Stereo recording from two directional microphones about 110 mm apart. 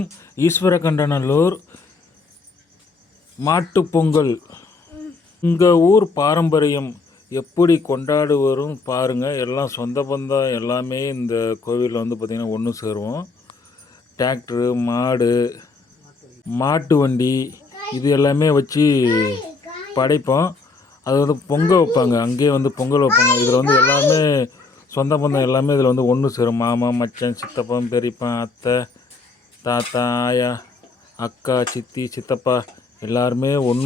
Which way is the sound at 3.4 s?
30° left (ahead or behind).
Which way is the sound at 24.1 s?
30° left (ahead or behind).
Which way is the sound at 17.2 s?
30° left (ahead or behind).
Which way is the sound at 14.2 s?
35° left (ahead or behind).